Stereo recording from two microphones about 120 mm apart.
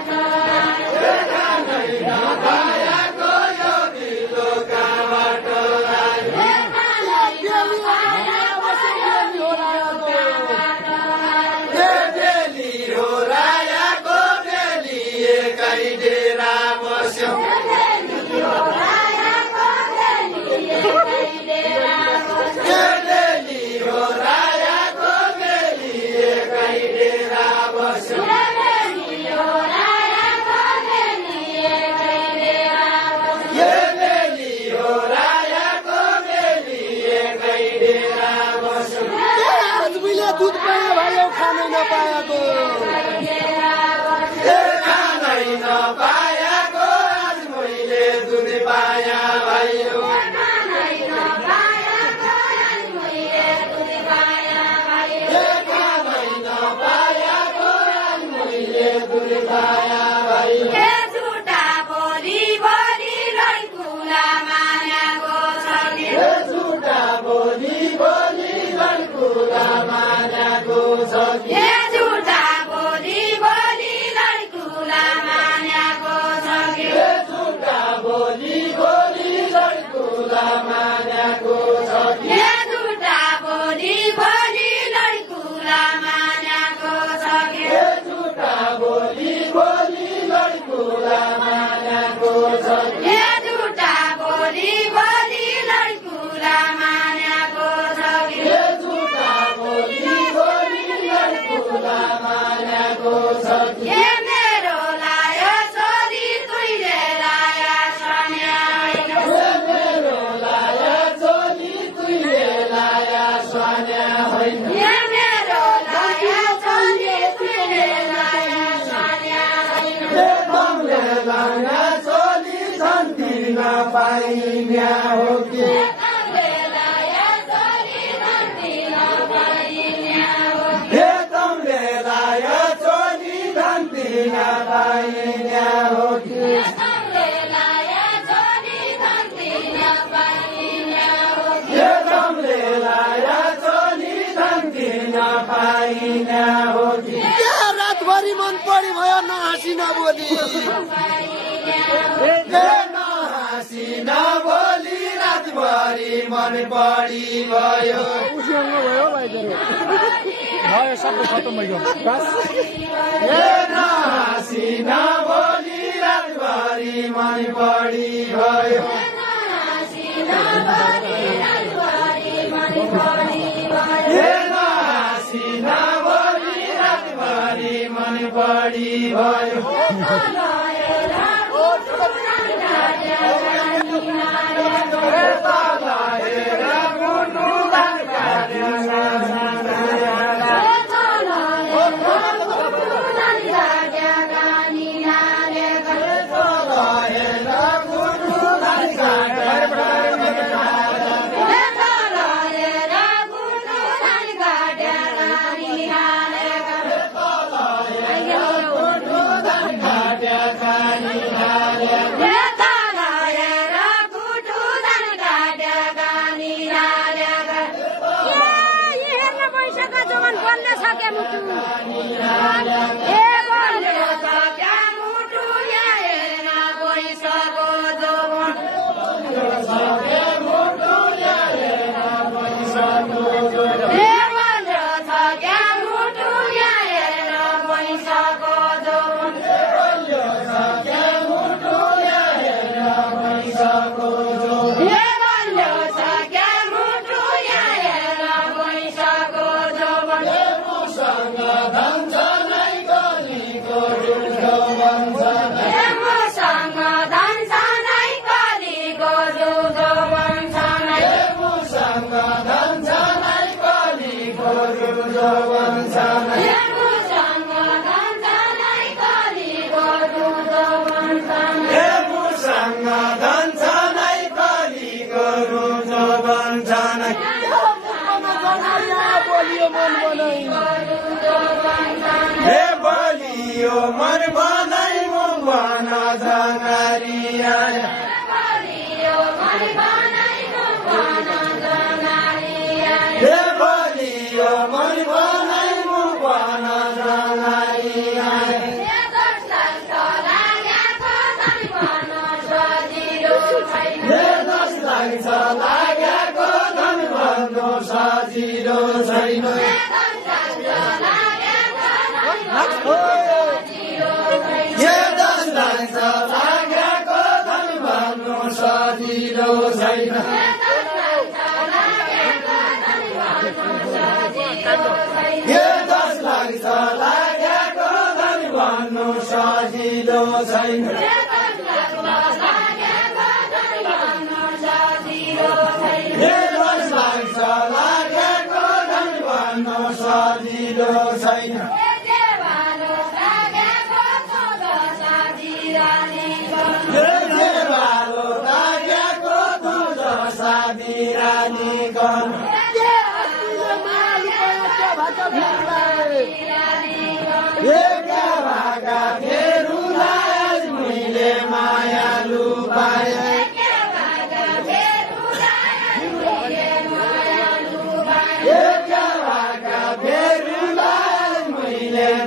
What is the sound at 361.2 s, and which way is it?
Mantra, centre (ahead or behind).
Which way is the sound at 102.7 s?
40° left (ahead or behind).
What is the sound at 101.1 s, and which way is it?
Crowd, 40° left (ahead or behind).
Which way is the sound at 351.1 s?
45° left (ahead or behind).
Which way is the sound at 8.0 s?
40° left (ahead or behind).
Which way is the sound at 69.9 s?
40° left (ahead or behind).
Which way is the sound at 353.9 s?
35° right (ahead or behind).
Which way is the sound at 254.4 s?
40° left (ahead or behind).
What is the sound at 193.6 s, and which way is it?
Music, 35° right (ahead or behind).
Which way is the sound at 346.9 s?
40° left (ahead or behind).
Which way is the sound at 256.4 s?
15° left (ahead or behind).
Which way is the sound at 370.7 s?
35° left (ahead or behind).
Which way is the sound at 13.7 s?
Centre (ahead or behind).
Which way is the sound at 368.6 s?
40° left (ahead or behind).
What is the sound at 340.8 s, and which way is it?
Chant, 40° left (ahead or behind).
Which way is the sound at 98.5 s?
45° left (ahead or behind).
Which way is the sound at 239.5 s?
35° left (ahead or behind).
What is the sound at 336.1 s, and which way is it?
Chant, 45° left (ahead or behind).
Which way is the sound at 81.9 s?
40° left (ahead or behind).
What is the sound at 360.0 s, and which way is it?
Choir, 55° left (ahead or behind).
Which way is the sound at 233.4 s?
40° left (ahead or behind).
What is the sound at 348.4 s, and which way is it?
Chant, 40° left (ahead or behind).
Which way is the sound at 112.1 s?
40° left (ahead or behind).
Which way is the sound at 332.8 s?
35° right (ahead or behind).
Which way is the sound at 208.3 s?
40° left (ahead or behind).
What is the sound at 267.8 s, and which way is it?
Music, 45° right (ahead or behind).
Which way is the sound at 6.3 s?
30° left (ahead or behind).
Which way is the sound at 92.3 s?
40° left (ahead or behind).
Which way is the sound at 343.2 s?
40° right (ahead or behind).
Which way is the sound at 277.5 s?
20° right (ahead or behind).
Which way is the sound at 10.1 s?
40° left (ahead or behind).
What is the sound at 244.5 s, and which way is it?
Chant, 35° left (ahead or behind).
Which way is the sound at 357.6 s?
35° left (ahead or behind).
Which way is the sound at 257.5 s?
Centre (ahead or behind).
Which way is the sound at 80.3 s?
40° left (ahead or behind).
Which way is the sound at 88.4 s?
40° left (ahead or behind).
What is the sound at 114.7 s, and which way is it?
Child singing, 15° left (ahead or behind).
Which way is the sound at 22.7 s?
Centre (ahead or behind).